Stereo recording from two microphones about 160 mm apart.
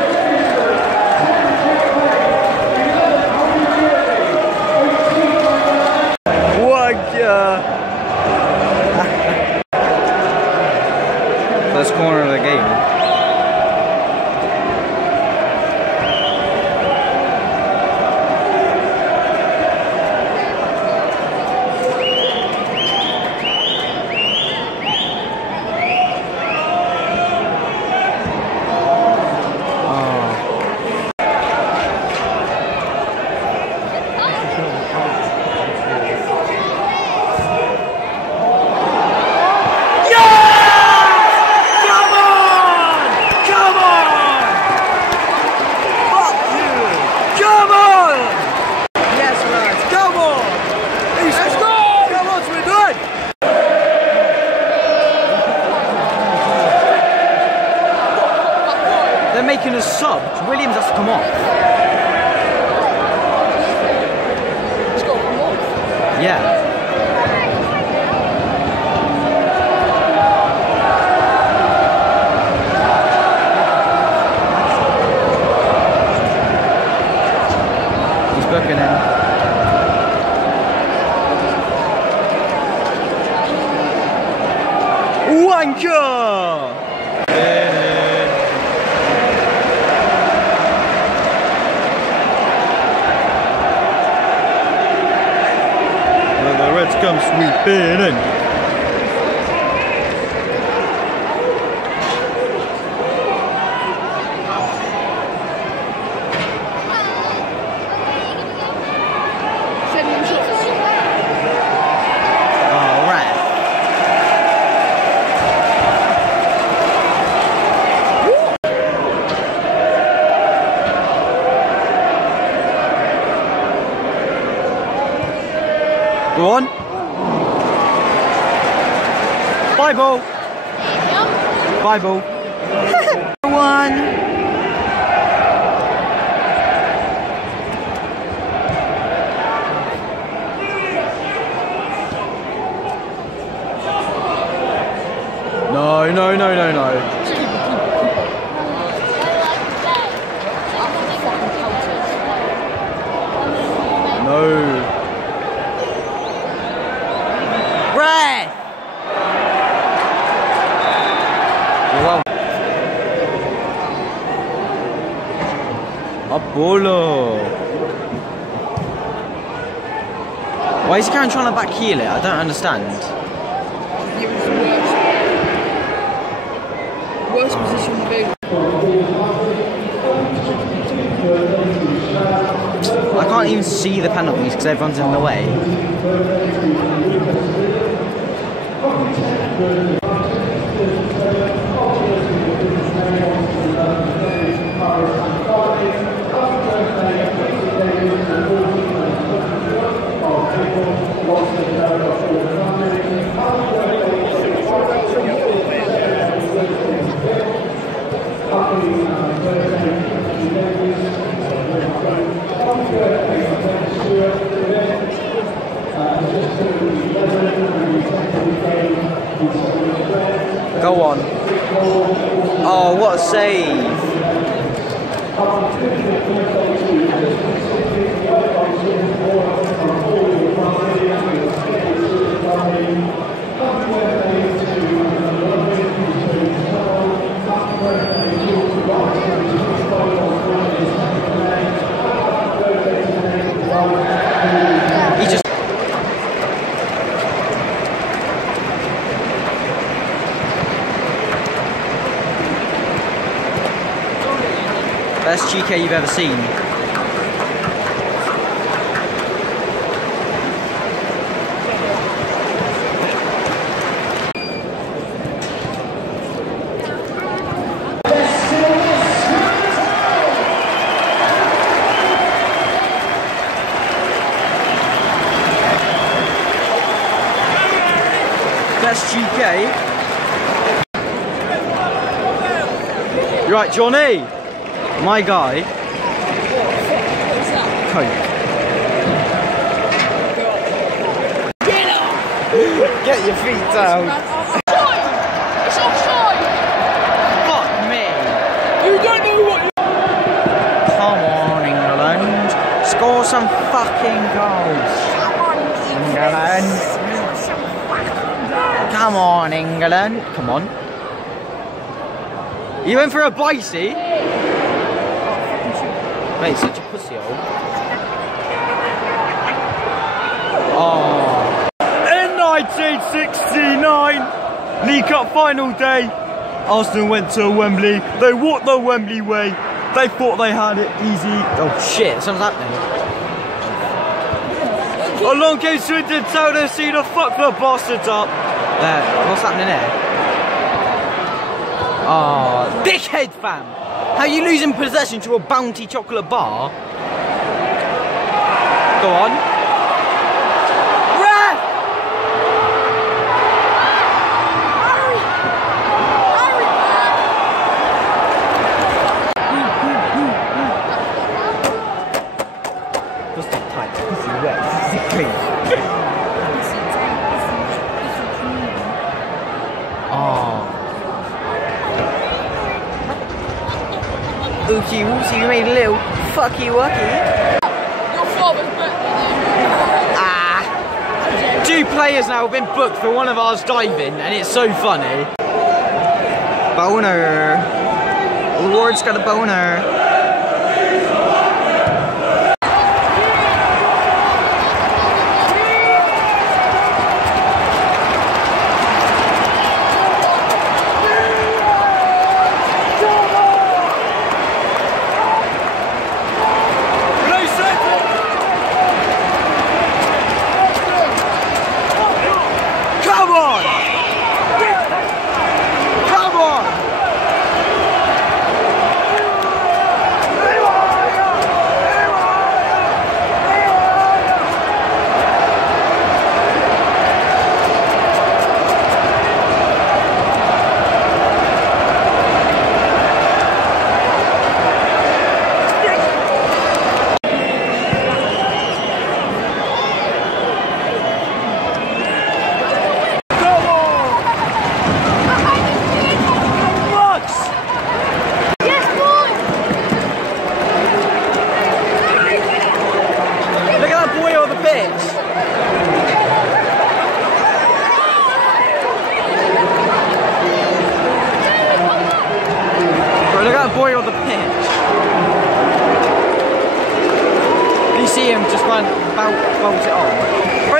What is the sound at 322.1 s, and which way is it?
Speech, 5° right (ahead or behind).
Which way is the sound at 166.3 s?
10° right (ahead or behind).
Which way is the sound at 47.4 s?
5° right (ahead or behind).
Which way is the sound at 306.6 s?
20° right (ahead or behind).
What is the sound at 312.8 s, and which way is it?
Speech, 5° right (ahead or behind).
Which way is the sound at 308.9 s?
Centre (ahead or behind).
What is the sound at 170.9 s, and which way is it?
Speech, centre (ahead or behind).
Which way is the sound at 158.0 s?
Centre (ahead or behind).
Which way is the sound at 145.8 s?
Centre (ahead or behind).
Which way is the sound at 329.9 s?
Centre (ahead or behind).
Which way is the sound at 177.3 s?
70° right (ahead or behind).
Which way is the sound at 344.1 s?
Centre (ahead or behind).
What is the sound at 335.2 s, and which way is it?
A man's voice, centre (ahead or behind).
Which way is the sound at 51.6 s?
35° right (ahead or behind).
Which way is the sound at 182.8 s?
Centre (ahead or behind).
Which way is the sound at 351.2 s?
5° right (ahead or behind).